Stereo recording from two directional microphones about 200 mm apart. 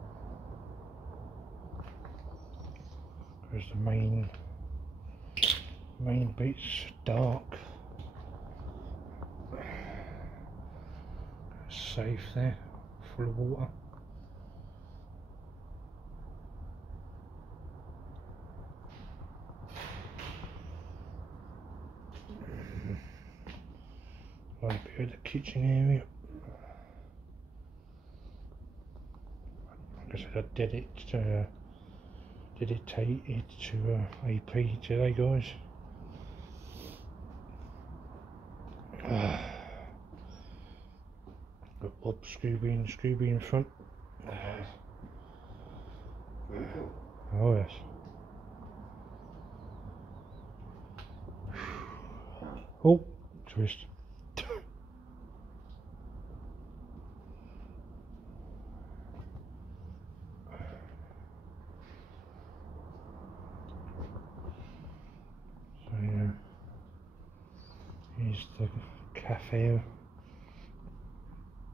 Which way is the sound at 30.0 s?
Centre (ahead or behind).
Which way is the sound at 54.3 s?
Centre (ahead or behind).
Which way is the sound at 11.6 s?
Centre (ahead or behind).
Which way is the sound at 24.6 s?
5° right (ahead or behind).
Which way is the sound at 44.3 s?
10° right (ahead or behind).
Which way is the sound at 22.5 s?
15° right (ahead or behind).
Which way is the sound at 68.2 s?
10° left (ahead or behind).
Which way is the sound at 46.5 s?
Centre (ahead or behind).